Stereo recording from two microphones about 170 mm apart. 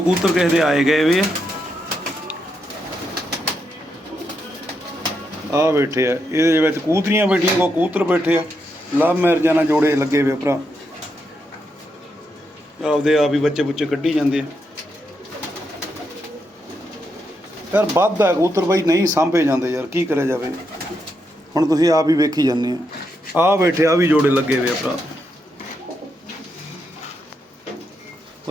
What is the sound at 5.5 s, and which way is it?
Speech, 15° right (ahead or behind).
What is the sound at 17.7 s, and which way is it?
Speech, 10° right (ahead or behind).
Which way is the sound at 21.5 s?
20° right (ahead or behind).